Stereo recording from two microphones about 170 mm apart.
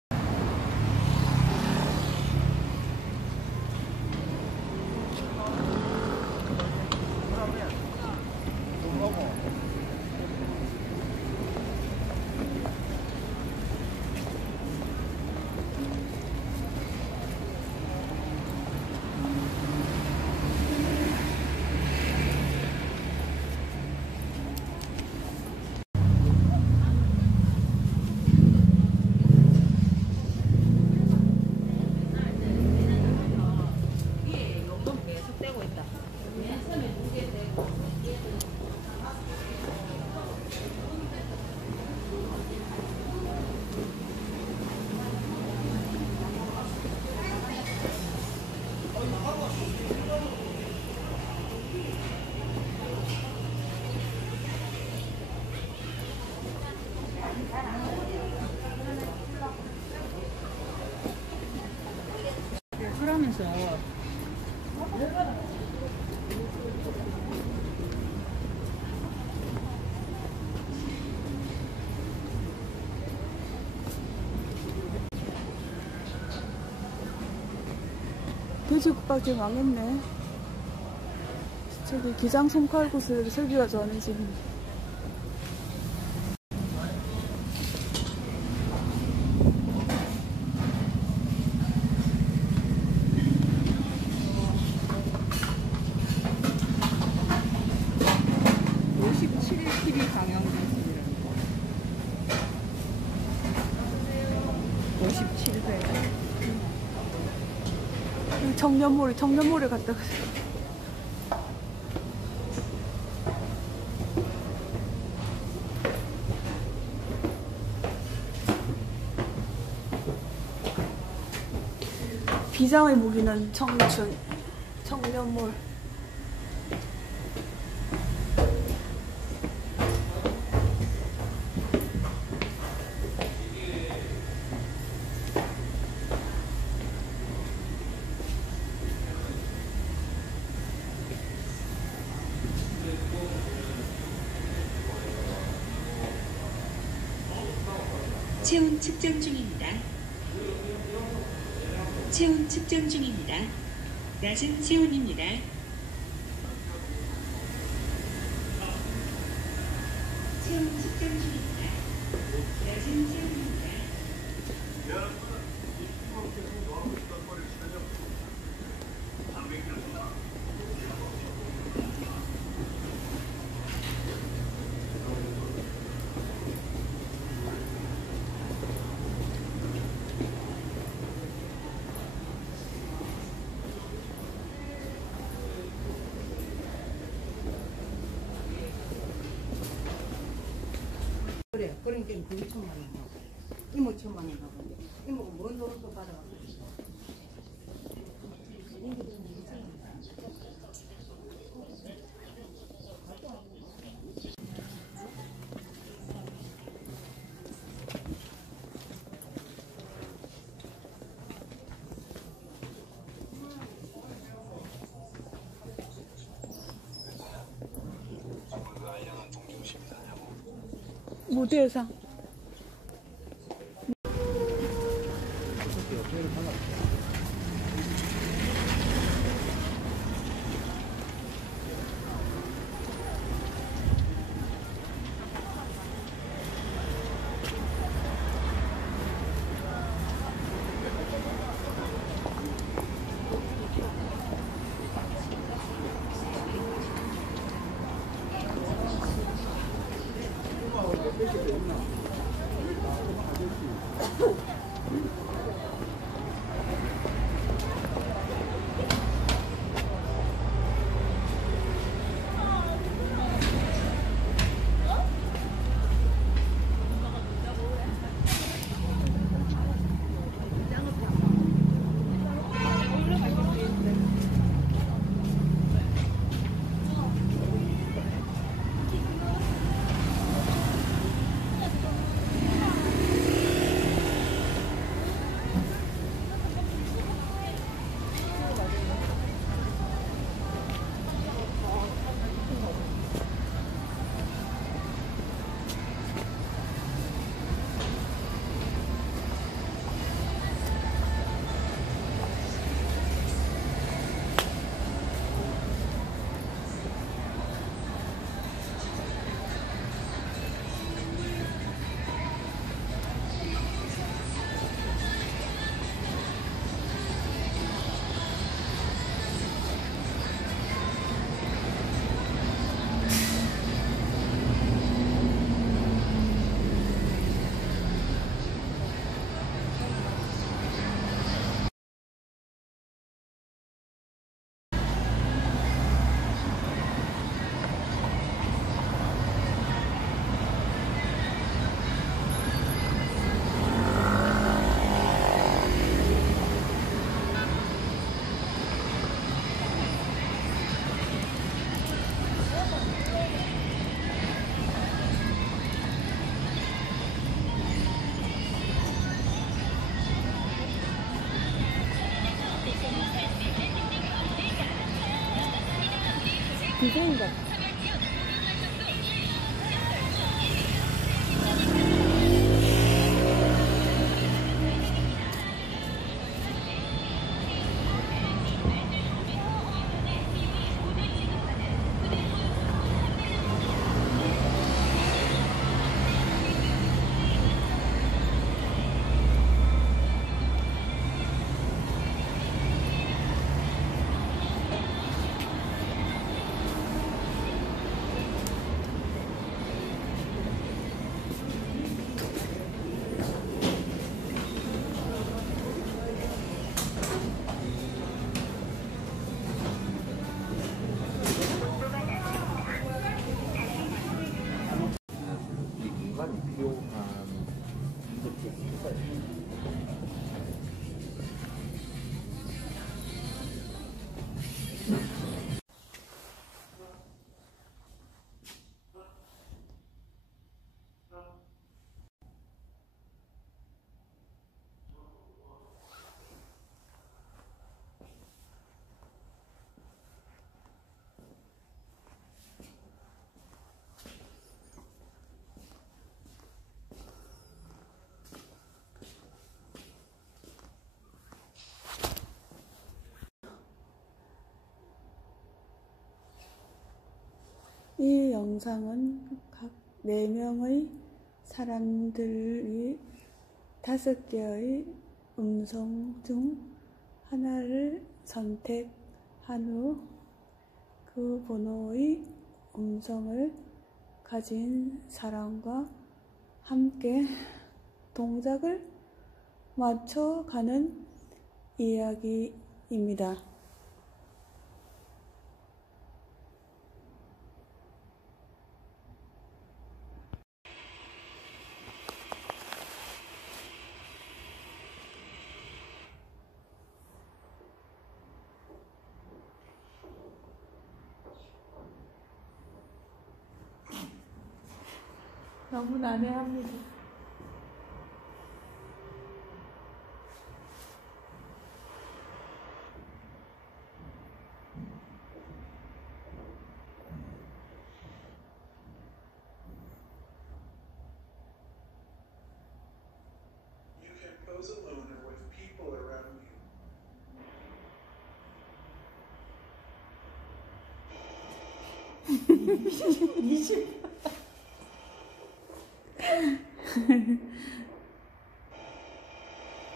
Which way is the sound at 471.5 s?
15° left (ahead or behind).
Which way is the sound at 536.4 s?
20° left (ahead or behind).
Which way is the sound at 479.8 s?
15° left (ahead or behind).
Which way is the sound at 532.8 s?
25° right (ahead or behind).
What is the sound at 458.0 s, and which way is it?
A woman's voice, 20° left (ahead or behind).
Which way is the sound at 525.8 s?
40° right (ahead or behind).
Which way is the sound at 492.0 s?
15° right (ahead or behind).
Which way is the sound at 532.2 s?
20° left (ahead or behind).